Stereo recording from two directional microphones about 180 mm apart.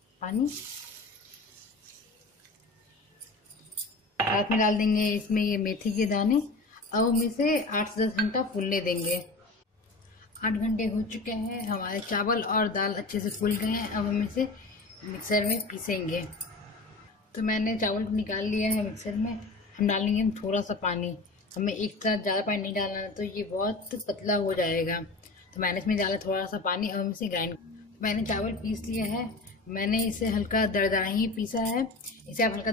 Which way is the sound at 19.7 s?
40° left (ahead or behind).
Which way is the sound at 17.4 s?
50° left (ahead or behind).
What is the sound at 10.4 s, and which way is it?
Speech, 50° left (ahead or behind).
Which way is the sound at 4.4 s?
50° left (ahead or behind).